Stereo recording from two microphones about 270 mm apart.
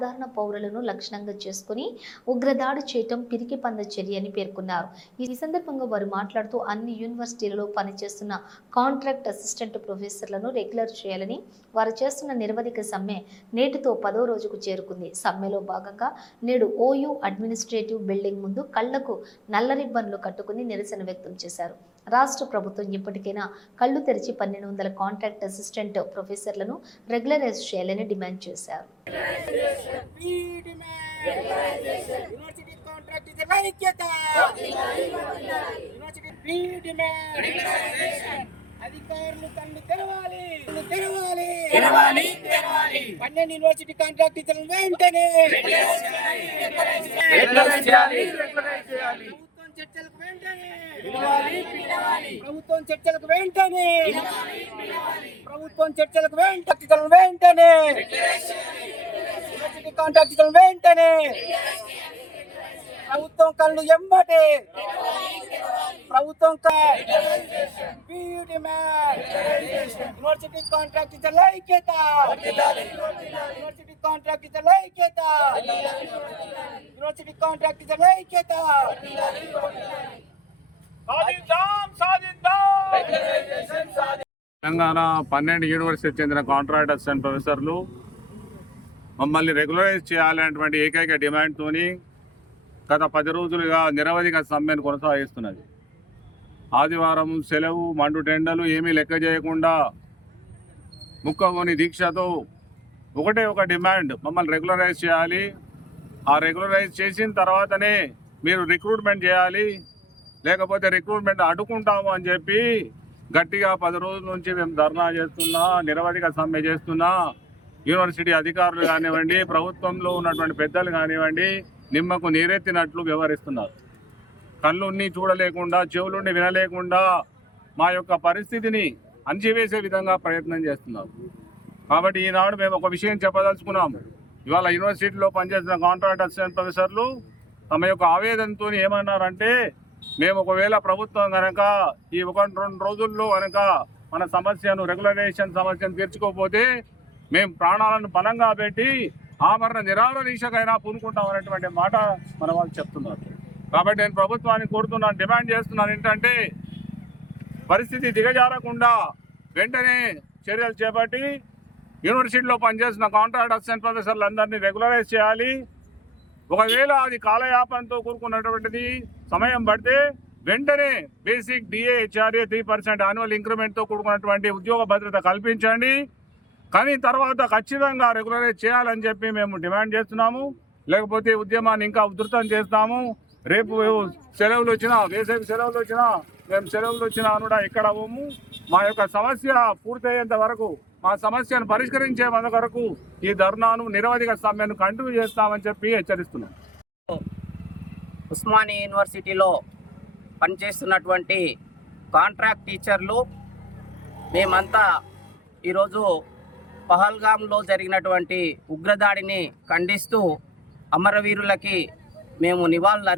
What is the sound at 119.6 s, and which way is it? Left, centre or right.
Speech, centre.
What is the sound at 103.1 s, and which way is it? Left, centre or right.
Speech, centre.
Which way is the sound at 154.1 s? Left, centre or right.
Centre.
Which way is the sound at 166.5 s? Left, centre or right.
Centre.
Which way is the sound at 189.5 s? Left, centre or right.
Centre.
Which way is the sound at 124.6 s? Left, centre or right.
Centre.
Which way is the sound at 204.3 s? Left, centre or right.
Centre.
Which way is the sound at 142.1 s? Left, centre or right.
Centre.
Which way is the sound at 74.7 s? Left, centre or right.
Centre.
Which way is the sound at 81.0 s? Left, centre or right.
Centre.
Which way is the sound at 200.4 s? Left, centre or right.
Centre.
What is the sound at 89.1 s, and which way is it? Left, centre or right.
Speech, centre.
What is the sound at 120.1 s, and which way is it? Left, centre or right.
Speech, centre.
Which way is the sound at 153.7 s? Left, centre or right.
Centre.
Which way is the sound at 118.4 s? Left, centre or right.
Centre.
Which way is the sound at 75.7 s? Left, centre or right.
Centre.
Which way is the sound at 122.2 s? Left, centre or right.
Centre.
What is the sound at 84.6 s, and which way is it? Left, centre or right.
Speech, centre.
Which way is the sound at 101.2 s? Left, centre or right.
Centre.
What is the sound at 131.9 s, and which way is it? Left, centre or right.
Speech, centre.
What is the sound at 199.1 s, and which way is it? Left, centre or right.
A man's voice, centre.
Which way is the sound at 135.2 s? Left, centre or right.
Centre.